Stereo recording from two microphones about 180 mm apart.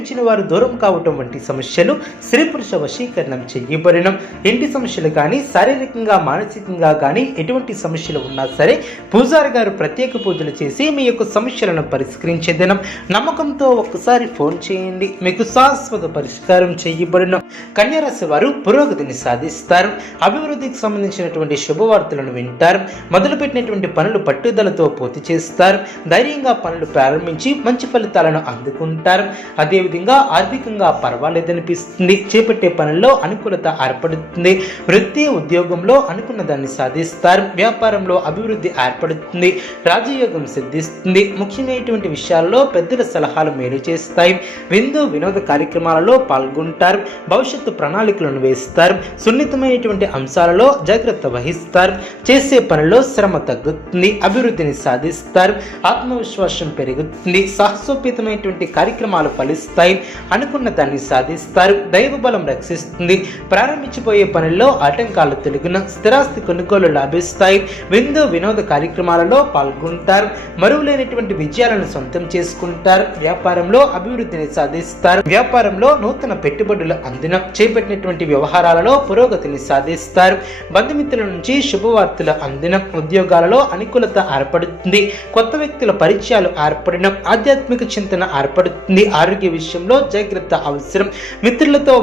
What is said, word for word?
ఇచ్చిన వారు దూరం కావటం వంటి సమస్యలు స్త్రీ పురుష వశీకరణం చేయబడినం. ఇంటి సమస్యలు కానీ శారీరకంగా మానసికంగా కానీ ఎటువంటి సమస్యలు ఉన్నా సరే పూజారి గారు ప్రత్యేక పూజలు చేసి మీ యొక్క సమస్యలను పరిష్కరించే దినం. నమ్మకంతో ఒక్కసారి ఫోన్ చేయండి, మీకు శాశ్వత పరిష్కారం చేయబడినం. కన్యా రాశి వారు పురోగతిని సాధిస్తారు. అభివృద్ధికి సంబంధించినటువంటి శుభవార్తలను వింటారు. మొదలుపెట్టినటువంటి పనులు పట్టుదలతో పూర్తి చేస్తారు. ధైర్యంగా పనులు ప్రారంభించి మంచి ఫలితాలను అందుకుంటారు. అదేవిధంగా ఆర్థికంగా పర్వాలేదనిపిస్తుంది. చేపట్టే పనుల్లో అనుకూలత ఏర్పడుతుంది. వృత్తి ఉద్యోగంలో అనుకున్న దాన్ని సాధిస్తారు. వ్యాపారంలో అభివృద్ధి ఏర్పడుతుంది. రాజయోగం సిద్ధిస్తుంది. ముఖ్యమైనటువంటి విషయాల్లో పెద్దల సలహాలు మేలు చేస్తాయి. విందు వినోద కార్యక్రమాలలో పాల్గొంటారు. భవిష్యత్తు ప్రణాళికలను వేస్తారు. సున్నితమైనటువంటి అంశాలలో జాగ్రత్త వహిస్తారు. చేసే పనిలో శ్రమ తగ్గుతుంది. అభివృద్ధిని సాధిస్తారు. ఆత్మవిశ్వాసం పెరుగుతుంది. సాహసోపేతమైనటువంటి కార్యక్రమాలు ఫలిస్తాయి. అనుకున్న దాన్ని సాధిస్తారు. దైవ బలం రక్షిస్తుంది. ప్రారంభించిపోయే పనుల్లో ఆటంకాలు తొలగిన స్థిరాస్తి కొనుగోలు లాభిస్తాయి. విందు వినోద కార్యక్రమాలలో పాల్గొంటారు. మరువులేనటువంటి విజయాలను సొంతం చేసుకుంటారు. వ్యాపారంలో అభివృద్ధిని సాధిస్తారు. వ్యాపారంలో నూతన పెట్టుబడులు అందిన చేపట్టినటువంటి వ్యవహారాలలో పురోగతిని సాధిస్తారు. బంధుమిత్రుల నుంచి శుభవార్తలు అందిన ఉద్యోగాలలో అనుకూలత ఏర్పడుతుంది. కొత్త వ్యక్తుల పరిచయాలు ఏర్పడిన ఆధ్యాత్మిక చింతన ఏర్పడుతుంది. ఆరోగ్య విషయంలో జాగ్రత్త అవసరం. మిత్రులతో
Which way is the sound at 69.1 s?
25° left (ahead or behind).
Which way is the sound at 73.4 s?
5° left (ahead or behind).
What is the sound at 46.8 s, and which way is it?
A man's voice, 10° left (ahead or behind).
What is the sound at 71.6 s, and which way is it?
A man's voice, centre (ahead or behind).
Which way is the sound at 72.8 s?
25° left (ahead or behind).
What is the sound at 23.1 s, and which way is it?
A man's voice, centre (ahead or behind).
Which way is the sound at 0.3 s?
5° left (ahead or behind).